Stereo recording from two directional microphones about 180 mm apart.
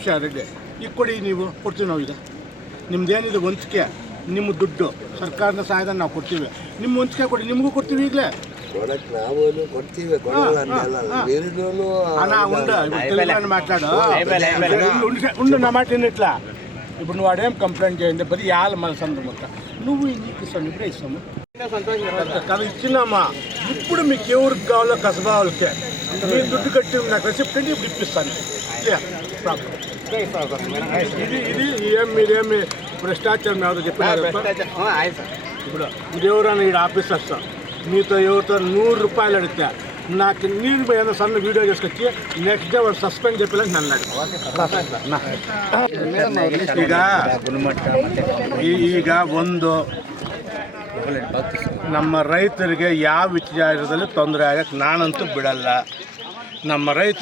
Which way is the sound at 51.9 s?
10° right (ahead or behind).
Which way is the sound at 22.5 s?
25° right (ahead or behind).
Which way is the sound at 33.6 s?
15° right (ahead or behind).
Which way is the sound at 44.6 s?
15° left (ahead or behind).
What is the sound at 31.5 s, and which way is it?
Speech, 30° right (ahead or behind).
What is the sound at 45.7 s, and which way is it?
Speech, 30° left (ahead or behind).